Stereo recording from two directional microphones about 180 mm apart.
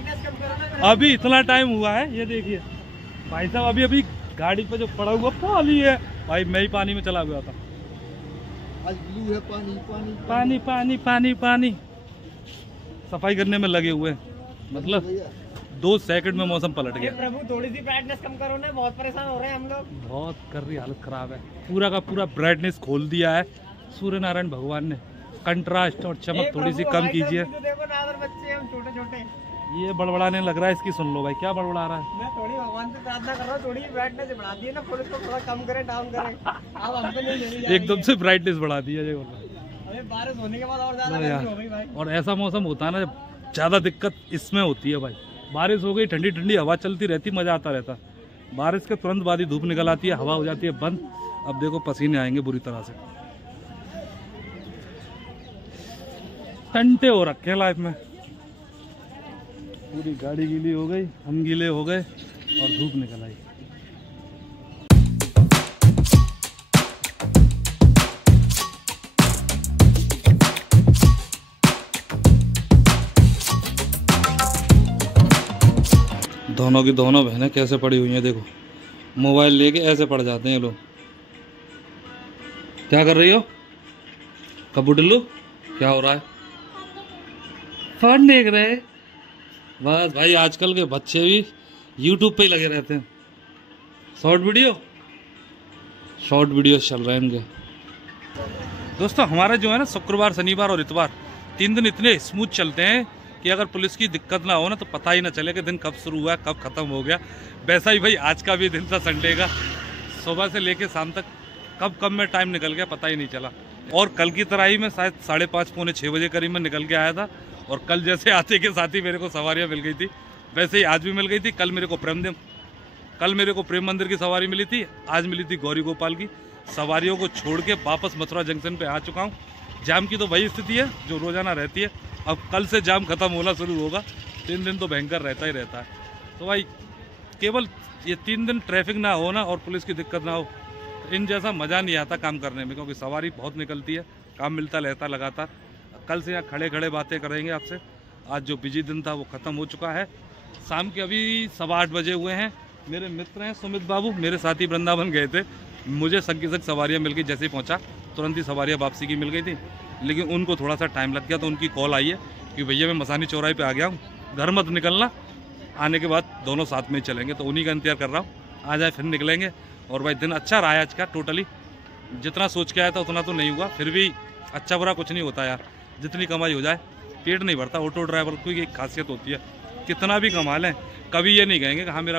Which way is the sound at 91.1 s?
40° right (ahead or behind).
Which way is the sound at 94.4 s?
65° right (ahead or behind).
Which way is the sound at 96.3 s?
50° right (ahead or behind).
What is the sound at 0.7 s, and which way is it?
Speech, 5° right (ahead or behind).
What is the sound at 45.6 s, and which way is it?
Speech, 10° left (ahead or behind).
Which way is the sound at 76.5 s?
25° right (ahead or behind).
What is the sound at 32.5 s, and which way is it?
Speech, 15° left (ahead or behind).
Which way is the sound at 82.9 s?
55° right (ahead or behind).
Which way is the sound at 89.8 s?
60° right (ahead or behind).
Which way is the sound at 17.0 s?
45° left (ahead or behind).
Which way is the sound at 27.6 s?
50° left (ahead or behind).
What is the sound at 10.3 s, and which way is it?
Speech, centre (ahead or behind).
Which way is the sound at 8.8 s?
40° left (ahead or behind).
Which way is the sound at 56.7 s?
10° left (ahead or behind).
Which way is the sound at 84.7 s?
60° right (ahead or behind).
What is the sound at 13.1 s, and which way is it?
Speech, centre (ahead or behind).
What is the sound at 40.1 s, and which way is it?
A man's voice, 45° left (ahead or behind).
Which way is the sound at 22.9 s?
Centre (ahead or behind).